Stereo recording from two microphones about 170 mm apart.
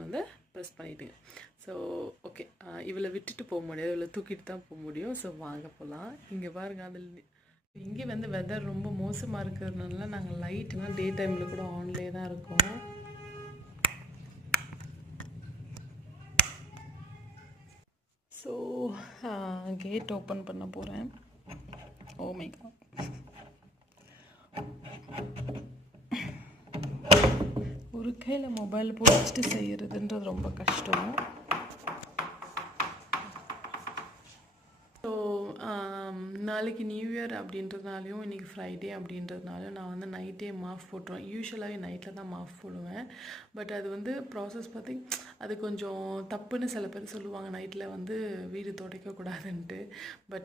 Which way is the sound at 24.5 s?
35° right (ahead or behind).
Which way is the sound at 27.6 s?
30° right (ahead or behind).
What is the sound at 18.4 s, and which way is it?
Speech, centre (ahead or behind).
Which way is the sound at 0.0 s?
Centre (ahead or behind).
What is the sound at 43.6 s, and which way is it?
Speech, centre (ahead or behind).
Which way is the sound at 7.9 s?
Centre (ahead or behind).